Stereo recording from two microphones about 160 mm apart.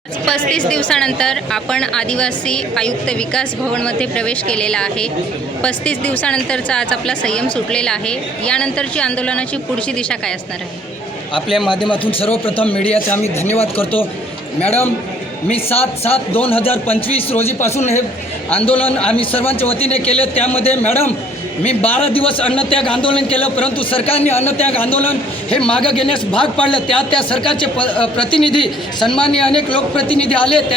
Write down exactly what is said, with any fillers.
पस्तीस दिवसानंतर आपण आदिवासी आयुक्त विकास भवनमध्ये प्रवेश केलेला आहे। पस्तीस दिवसानंतरचा आज आपला संयम सुटलेला आहे। यानंतरची आंदोलनाची पुढची दिशा काय असणार आहे? आपल्या माध्यमातून सर्वप्रथम मीडियाचा आम्ही धन्यवाद करतो। मॅडम, मी सात सात दोन हजार पंचवीस रोजीपासून हे आंदोलन आम्ही सर्वांच्या वतीने केले। त्यामध्ये मॅडम मी बारा दिवस अन्नत्याग आंदोलन केलं, परंतु सरकारने अन्नत्याग आंदोलन हे मागं घेण्यास भाग पाडलं। त्या त्या सरकारचे प प्रतिनिधी सन्माननीय अनेक लोकप्रतिनिधी आले।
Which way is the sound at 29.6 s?
35° left (ahead or behind).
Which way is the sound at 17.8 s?
45° left (ahead or behind).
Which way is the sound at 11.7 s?
30° left (ahead or behind).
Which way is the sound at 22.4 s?
10° left (ahead or behind).